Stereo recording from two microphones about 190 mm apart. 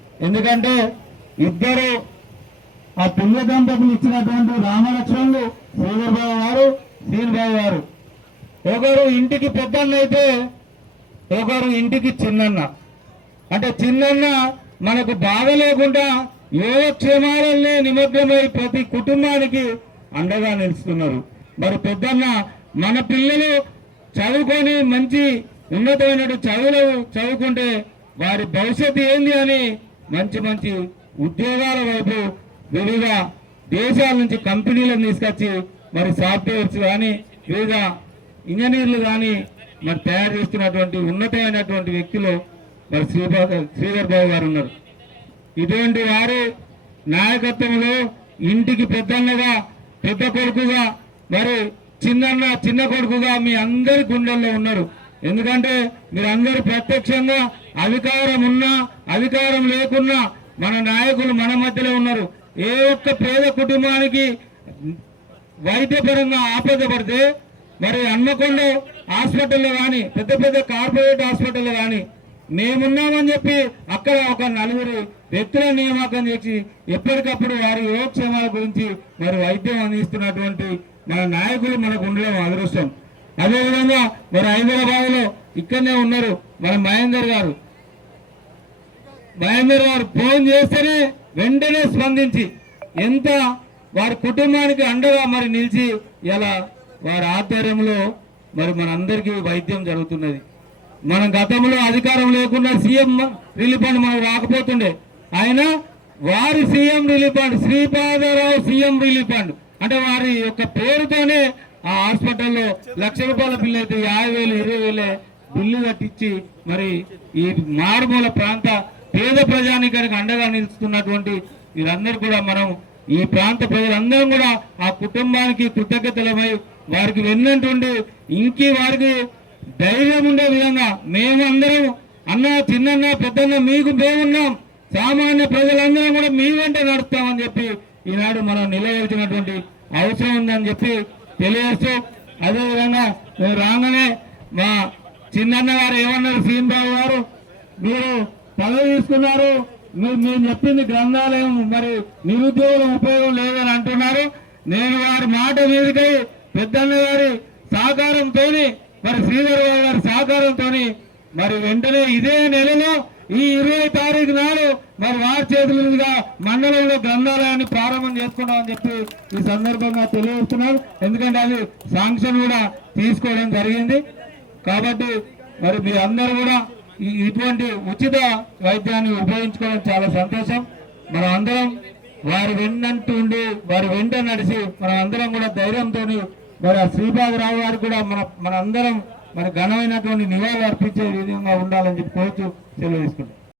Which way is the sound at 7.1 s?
Centre (ahead or behind).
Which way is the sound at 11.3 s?
35° right (ahead or behind).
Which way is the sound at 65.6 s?
55° right (ahead or behind).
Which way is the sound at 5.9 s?
20° left (ahead or behind).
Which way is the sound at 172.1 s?
55° right (ahead or behind).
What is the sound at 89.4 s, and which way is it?
A man's voice, 55° right (ahead or behind).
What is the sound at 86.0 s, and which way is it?
A man's voice, 55° right (ahead or behind).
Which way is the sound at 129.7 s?
55° right (ahead or behind).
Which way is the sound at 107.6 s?
60° right (ahead or behind).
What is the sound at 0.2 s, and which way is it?
A man's voice, 20° right (ahead or behind).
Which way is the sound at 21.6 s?
60° right (ahead or behind).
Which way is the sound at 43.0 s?
55° right (ahead or behind).